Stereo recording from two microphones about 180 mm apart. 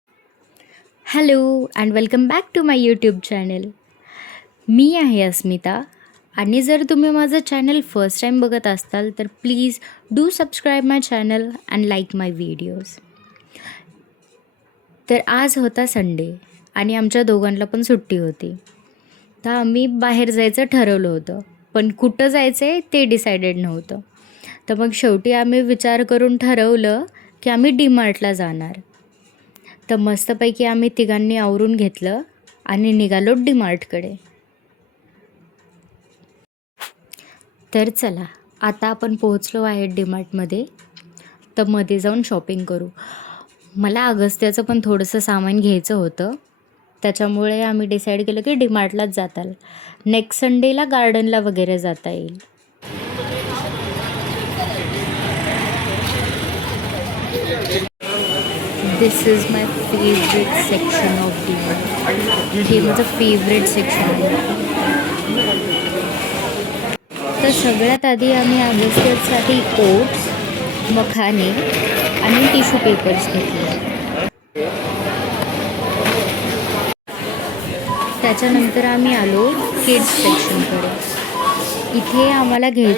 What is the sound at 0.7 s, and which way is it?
A woman's voice, 60° left (ahead or behind).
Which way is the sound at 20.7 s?
55° left (ahead or behind).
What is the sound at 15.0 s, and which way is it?
A woman's voice, 55° left (ahead or behind).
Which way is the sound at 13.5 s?
55° left (ahead or behind).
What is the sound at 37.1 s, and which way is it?
A woman's voice, 50° left (ahead or behind).